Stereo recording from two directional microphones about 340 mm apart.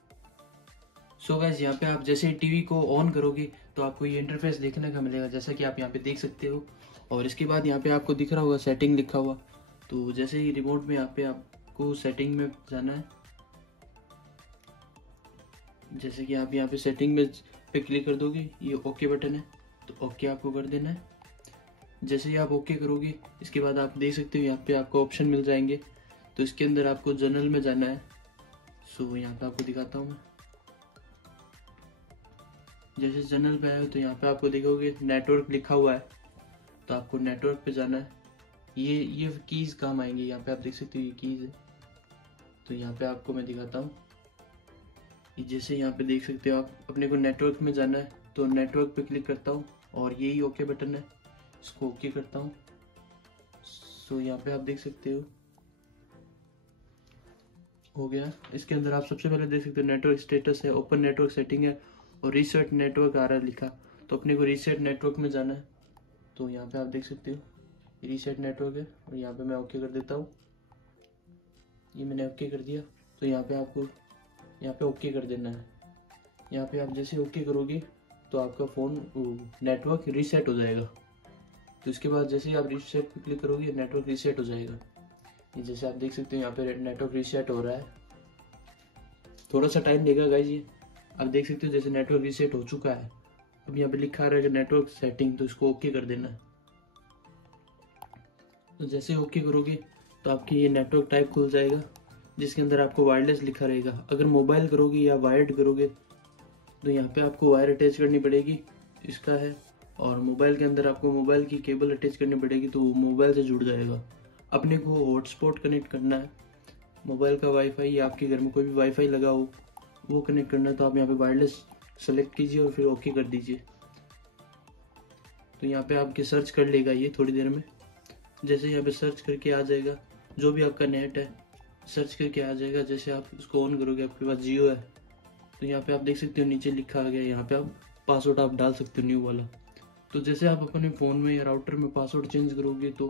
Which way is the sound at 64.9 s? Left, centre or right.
Centre.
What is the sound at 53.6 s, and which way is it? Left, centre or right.
Music, centre.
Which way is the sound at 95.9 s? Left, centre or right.
Left.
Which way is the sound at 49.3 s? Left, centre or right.
Left.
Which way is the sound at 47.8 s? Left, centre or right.
Left.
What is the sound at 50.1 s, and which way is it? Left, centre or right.
Speech, centre.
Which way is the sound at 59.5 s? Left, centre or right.
Left.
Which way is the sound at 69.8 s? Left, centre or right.
Centre.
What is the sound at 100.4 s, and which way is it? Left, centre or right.
Speech, left.